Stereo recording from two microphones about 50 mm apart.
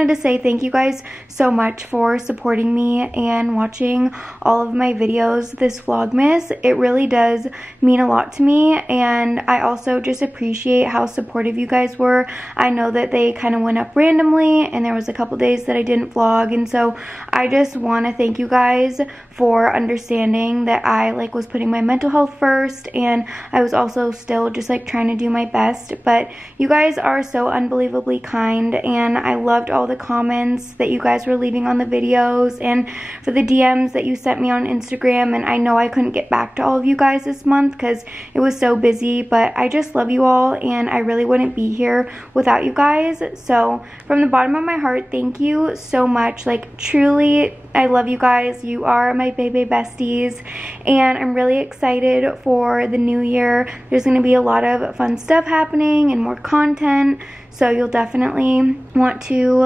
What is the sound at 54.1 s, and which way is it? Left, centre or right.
A woman's voice, right.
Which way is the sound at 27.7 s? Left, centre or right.
Centre.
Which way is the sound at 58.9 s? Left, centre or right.
Right.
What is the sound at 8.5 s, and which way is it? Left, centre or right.
Speech, right.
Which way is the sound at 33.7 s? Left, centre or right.
Centre.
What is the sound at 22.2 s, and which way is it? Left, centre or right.
A woman's voice, centre.